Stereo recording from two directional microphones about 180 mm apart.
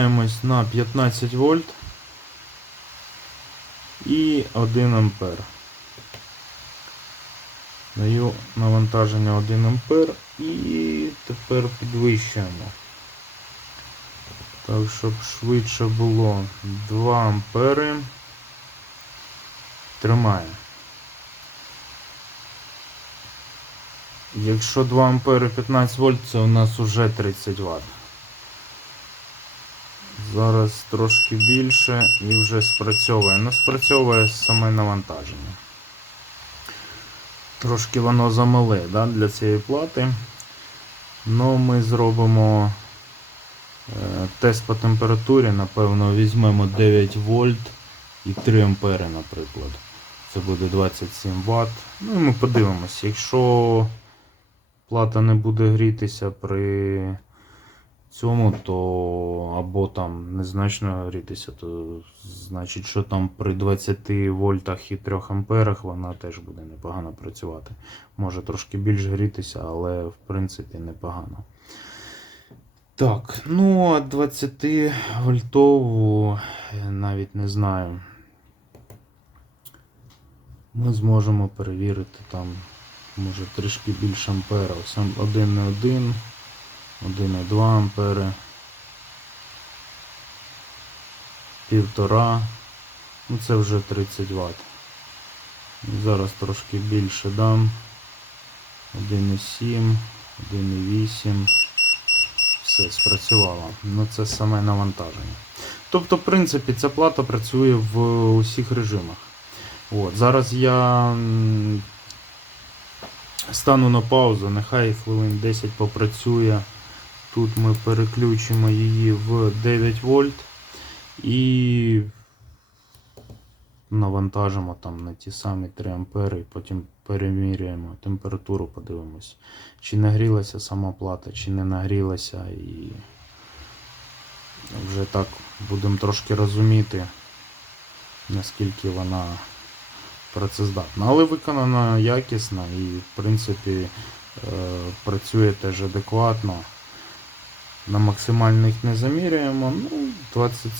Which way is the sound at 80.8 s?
25° right (ahead or behind).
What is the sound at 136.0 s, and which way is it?
Speech, 25° right (ahead or behind).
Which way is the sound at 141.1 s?
25° right (ahead or behind).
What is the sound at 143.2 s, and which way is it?
Speech, 30° right (ahead or behind).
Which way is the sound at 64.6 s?
10° right (ahead or behind).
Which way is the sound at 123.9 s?
25° right (ahead or behind).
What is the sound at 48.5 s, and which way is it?
Speech, 35° right (ahead or behind).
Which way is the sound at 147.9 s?
10° right (ahead or behind).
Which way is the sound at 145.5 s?
30° right (ahead or behind).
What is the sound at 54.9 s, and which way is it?
Speech, 25° right (ahead or behind).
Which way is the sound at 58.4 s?
35° right (ahead or behind).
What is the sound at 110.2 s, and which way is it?
Speech, 25° right (ahead or behind).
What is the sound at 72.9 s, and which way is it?
Speech, 30° right (ahead or behind).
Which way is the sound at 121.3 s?
25° right (ahead or behind).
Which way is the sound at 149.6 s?
15° right (ahead or behind).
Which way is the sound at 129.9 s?
25° right (ahead or behind).